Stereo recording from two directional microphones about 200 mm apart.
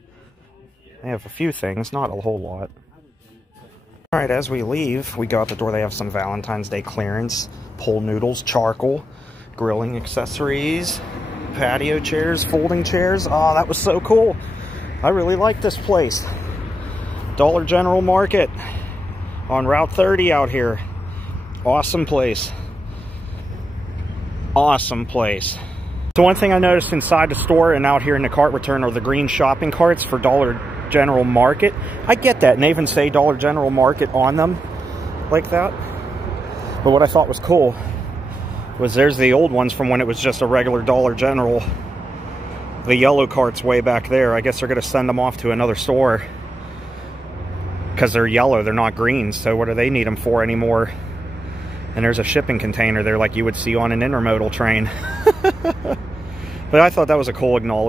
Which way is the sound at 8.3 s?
20° left (ahead or behind).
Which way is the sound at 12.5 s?
15° left (ahead or behind).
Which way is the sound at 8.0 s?
5° left (ahead or behind).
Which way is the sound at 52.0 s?
5° right (ahead or behind).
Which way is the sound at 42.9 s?
Centre (ahead or behind).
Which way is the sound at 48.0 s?
5° right (ahead or behind).